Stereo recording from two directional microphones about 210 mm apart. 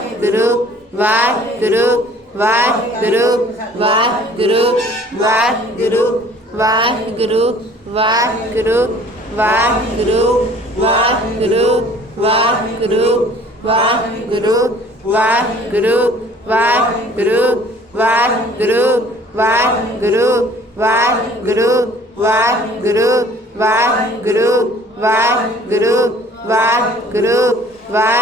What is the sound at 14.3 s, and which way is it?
A man's voice, 20° right (ahead or behind).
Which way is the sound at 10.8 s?
25° right (ahead or behind).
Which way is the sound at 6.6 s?
20° right (ahead or behind).